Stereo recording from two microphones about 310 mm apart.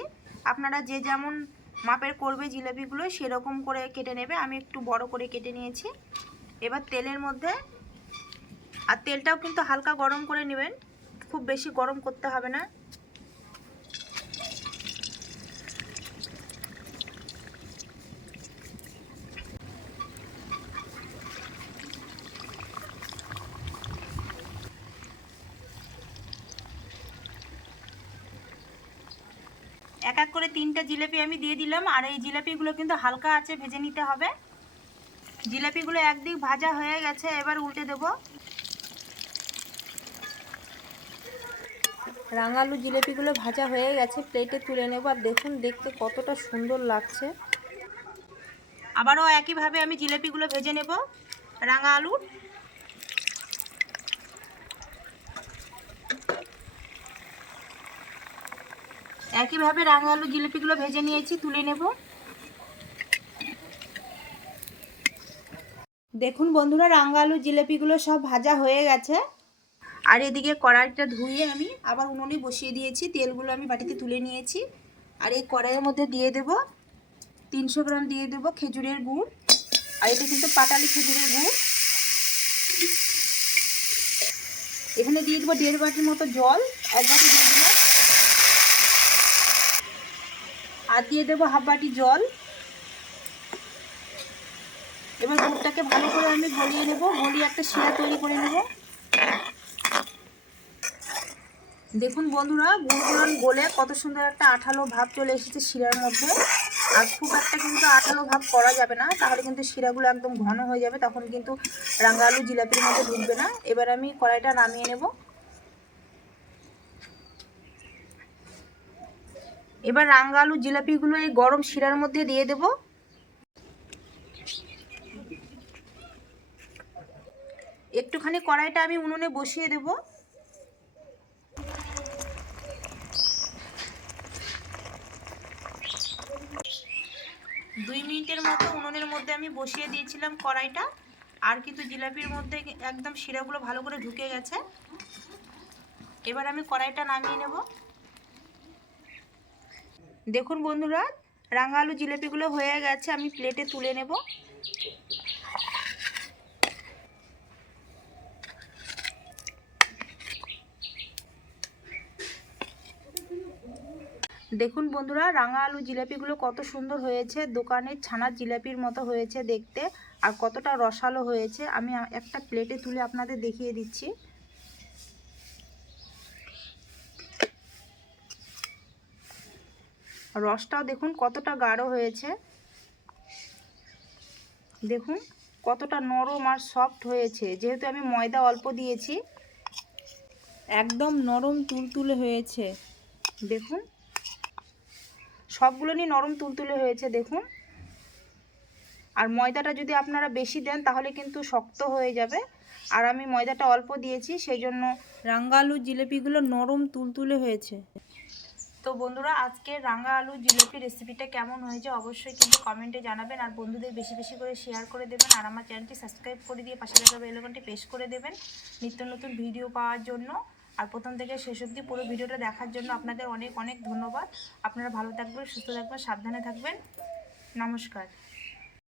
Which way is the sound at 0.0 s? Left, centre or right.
Centre.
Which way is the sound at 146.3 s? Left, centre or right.
Centre.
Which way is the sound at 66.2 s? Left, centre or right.
Centre.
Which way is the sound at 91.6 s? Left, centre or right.
Centre.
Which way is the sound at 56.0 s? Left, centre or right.
Centre.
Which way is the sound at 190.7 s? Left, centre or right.
Left.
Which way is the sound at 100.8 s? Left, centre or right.
Centre.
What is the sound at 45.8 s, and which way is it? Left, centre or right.
Speech, centre.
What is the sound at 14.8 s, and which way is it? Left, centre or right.
Fill, centre.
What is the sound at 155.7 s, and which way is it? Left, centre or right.
Toothbrush, centre.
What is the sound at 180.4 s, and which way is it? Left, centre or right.
A woman's voice, centre.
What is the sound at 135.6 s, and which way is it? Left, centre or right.
Bird, centre.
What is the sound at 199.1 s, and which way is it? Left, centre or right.
Speech, centre.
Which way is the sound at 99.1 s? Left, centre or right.
Centre.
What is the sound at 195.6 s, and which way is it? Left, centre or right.
Speech, centre.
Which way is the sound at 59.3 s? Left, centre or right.
Centre.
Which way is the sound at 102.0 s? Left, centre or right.
Centre.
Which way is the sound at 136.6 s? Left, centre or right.
Centre.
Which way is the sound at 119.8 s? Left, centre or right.
Centre.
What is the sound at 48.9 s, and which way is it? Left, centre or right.
Speech, centre.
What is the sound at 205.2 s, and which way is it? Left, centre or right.
Speech, left.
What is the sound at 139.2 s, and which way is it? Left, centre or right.
A woman's voice, centre.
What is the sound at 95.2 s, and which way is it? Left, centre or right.
Speech, centre.